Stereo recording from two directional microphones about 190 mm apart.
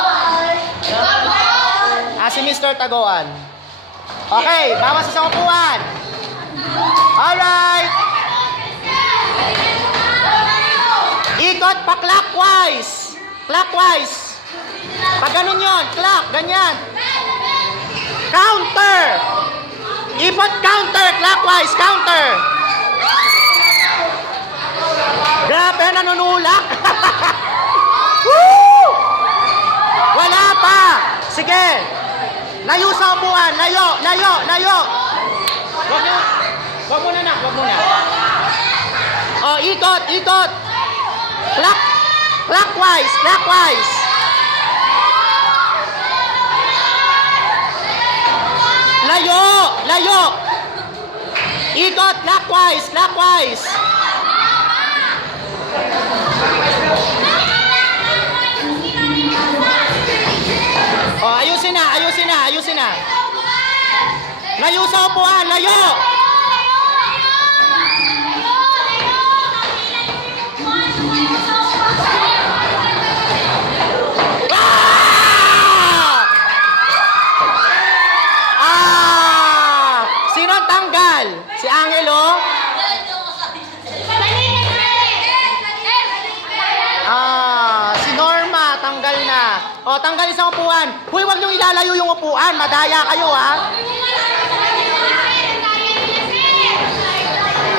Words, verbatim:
Ah, si Mister Tagoan. Okay, bawas sa upuan. Alright. Ikot pa clockwise. Clockwise. Pag ganun yun, clock, ganyan. Counter. Ipot counter, clockwise, counter. Grabe, nanunulak. Woo! Wala pa. Sige. Layo sa upuan. Layo, layo, layo. Wag mo. Wag mo na na. Wag mo na. Oh, ikot, ikot. Clock. Clockwise, clockwise. Layo, layo. Ikot, clockwise, clockwise. Oh, ayusin na, ayusin na, ayusin na. Layo sa upuan, layo. Ah! Ah! Sino tanggal? Si Angelo? Ah, si Norma, tanggal na. O, tanggal isang upuan. Huy, huwag niyong ilalayo yung upuan. Madaya kayo, ha?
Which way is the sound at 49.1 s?
25° left (ahead or behind).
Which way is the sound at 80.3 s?
20° left (ahead or behind).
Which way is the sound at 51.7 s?
25° left (ahead or behind).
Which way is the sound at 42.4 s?
15° left (ahead or behind).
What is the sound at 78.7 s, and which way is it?
Whoop, 20° left (ahead or behind).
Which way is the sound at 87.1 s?
20° left (ahead or behind).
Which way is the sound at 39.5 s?
25° left (ahead or behind).